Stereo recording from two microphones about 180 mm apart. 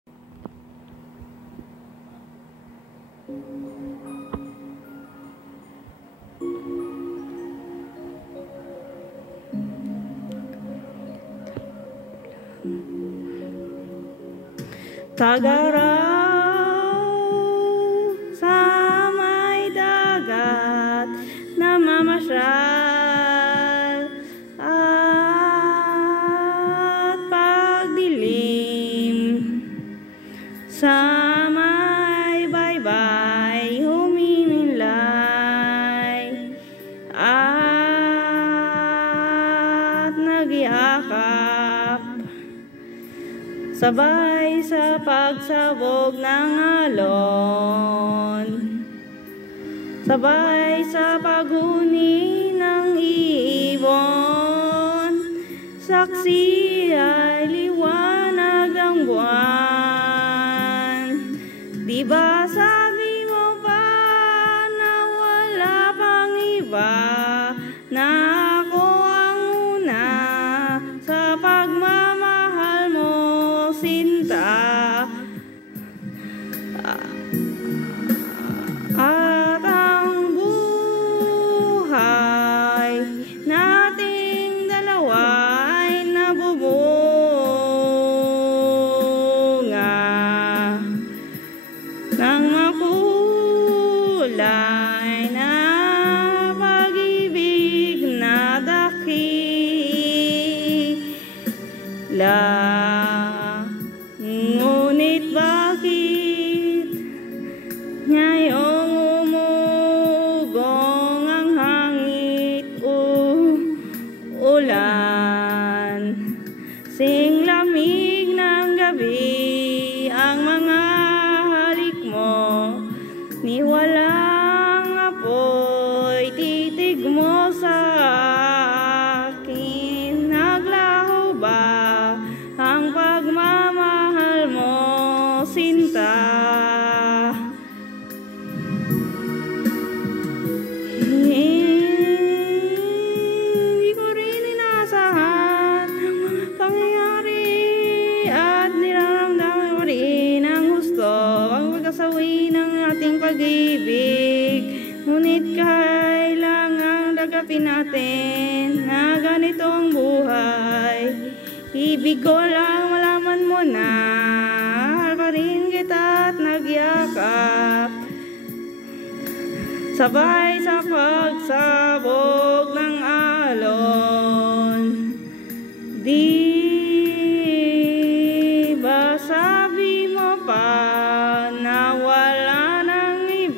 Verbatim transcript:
Tagaraw sa may dagat na mamasyal at pagdilim sa may baybay huminilay at nag-iakap sabay sa pagsabog ng alon, sabay sa paghuni ng ibon, saksi ay liwanag ang buwan. Di ba sabi mo pa na wala pang iba, na ako ang una sa pagmamahal mo, sinta? At ang buhay nating dalawa ay nabubunga ng makulay na pag-ibig na dakila. Ngunit bakit ngayong umugong ang hangit ulan, sing lamig ng gabi ang mga halik mo, ni walang apoy titig mo sa akin. Naglaho ba ang pagmamahal mo, sinta? Hindi ko rin inasahan ang mga pangyayari at niraramdaman ko rin ang gusto ang pagkasawi ng ating pag-ibig. Ngunit kailangang dagapin natin na ganito ang buhay. Ibig ko lang malaman mo na mahal pa rin kita at nagyakap sabay sa pagsabog ng alon. Di ba sabi mo pa na wala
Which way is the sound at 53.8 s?
40° left (ahead or behind).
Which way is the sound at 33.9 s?
40° left (ahead or behind).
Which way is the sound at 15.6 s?
45° left (ahead or behind).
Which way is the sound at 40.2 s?
45° left (ahead or behind).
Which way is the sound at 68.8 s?
45° left (ahead or behind).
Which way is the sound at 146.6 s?
45° left (ahead or behind).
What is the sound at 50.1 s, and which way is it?
Music, 45° left (ahead or behind).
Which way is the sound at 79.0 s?
45° left (ahead or behind).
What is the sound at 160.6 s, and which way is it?
Music, 45° left (ahead or behind).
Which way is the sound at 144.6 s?
45° left (ahead or behind).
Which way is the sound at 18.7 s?
45° left (ahead or behind).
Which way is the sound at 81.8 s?
45° left (ahead or behind).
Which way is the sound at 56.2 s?
45° left (ahead or behind).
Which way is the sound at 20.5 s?
45° left (ahead or behind).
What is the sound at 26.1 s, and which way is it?
Music, 50° left (ahead or behind).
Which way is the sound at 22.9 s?
45° left (ahead or behind).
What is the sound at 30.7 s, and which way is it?
Music, 45° left (ahead or behind).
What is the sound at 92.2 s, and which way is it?
Music, 45° left (ahead or behind).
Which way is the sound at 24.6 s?
45° left (ahead or behind).